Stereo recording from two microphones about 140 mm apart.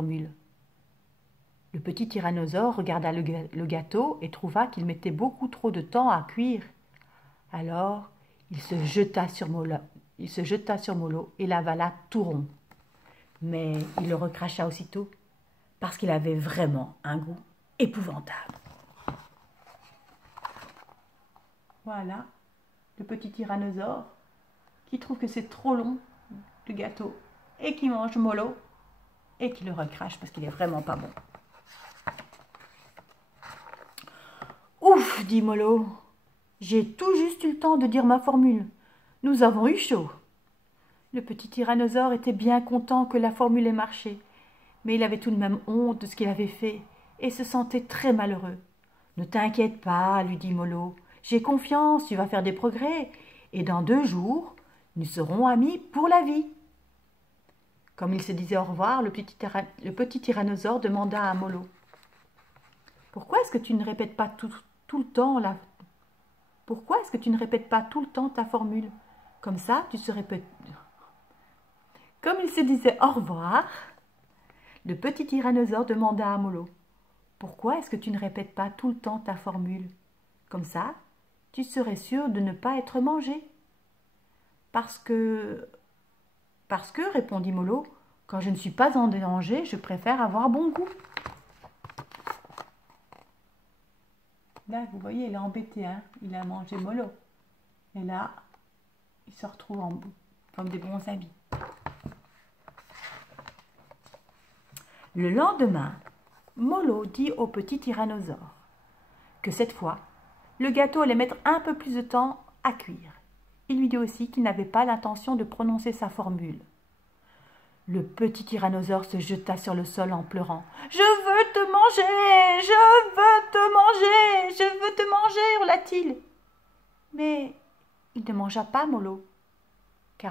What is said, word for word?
Romule. Le petit tyrannosaure regarda le, ga le gâteau et trouva qu'il mettait beaucoup trop de temps à cuire. Alors, il se jeta sur Molo, il se jeta sur Molo et l'avala tout rond. Mais il le recracha aussitôt, parce qu'il avait vraiment un goût épouvantable. Voilà, le petit tyrannosaure qui trouve que c'est trop long, le gâteau, et qui mange Molo, et qui le recrache parce qu'il est vraiment pas bon. Ouf, dit Molo, j'ai tout juste eu le temps de dire ma formule. Nous avons eu chaud. Le petit tyrannosaure était bien content que la formule ait marché, mais il avait tout de même honte de ce qu'il avait fait et se sentait très malheureux. Ne t'inquiète pas, lui dit Molo, j'ai confiance, tu vas faire des progrès, et dans deux jours, nous serons amis pour la vie. Comme il se disait au revoir, le petit, le petit tyrannosaure demanda à Molo, « Pourquoi est-ce que tu ne répètes pas tout, tout le temps la... Pourquoi est-ce que tu ne répètes pas tout le temps ta formule? Comme ça, tu serais peut... Comme il se disait au revoir, le petit tyrannosaure demanda à Molo, « Pourquoi est-ce que tu ne répètes pas tout le temps ta formule? Comme ça, tu serais sûr de ne pas être mangé. » Parce que... Parce que, répondit Molo, quand je ne suis pas en danger, je préfère avoir bon goût. Là, vous voyez, il est embêté, hein? Il a mangé Molo. Et là, il se retrouve en, comme des bons amis. Le lendemain, Molo dit au petit tyrannosaure que cette fois, le gâteau allait mettre un peu plus de temps à cuire. Il lui dit aussi qu'il n'avait pas l'intention de prononcer sa formule. Le petit tyrannosaure se jeta sur le sol en pleurant. « Je veux te manger! Je veux te manger! Je veux te manger !» hurla-t-il. Mais il ne mangea pas Molo,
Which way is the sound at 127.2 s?
5° left (ahead or behind).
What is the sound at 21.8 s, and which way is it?
Speech, 10° left (ahead or behind).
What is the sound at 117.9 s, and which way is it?
Speech, 10° left (ahead or behind).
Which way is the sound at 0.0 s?
10° left (ahead or behind).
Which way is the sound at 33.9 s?
10° left (ahead or behind).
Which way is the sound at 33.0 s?
5° right (ahead or behind).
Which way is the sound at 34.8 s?
5° left (ahead or behind).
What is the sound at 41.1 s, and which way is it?
Speech, 10° left (ahead or behind).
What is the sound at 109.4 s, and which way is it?
Speech, 15° left (ahead or behind).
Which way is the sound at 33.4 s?
10° right (ahead or behind).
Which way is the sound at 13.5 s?
10° left (ahead or behind).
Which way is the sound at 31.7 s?
20° right (ahead or behind).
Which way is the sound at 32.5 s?
10° left (ahead or behind).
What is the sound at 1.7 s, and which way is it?
A woman's voice, 10° left (ahead or behind).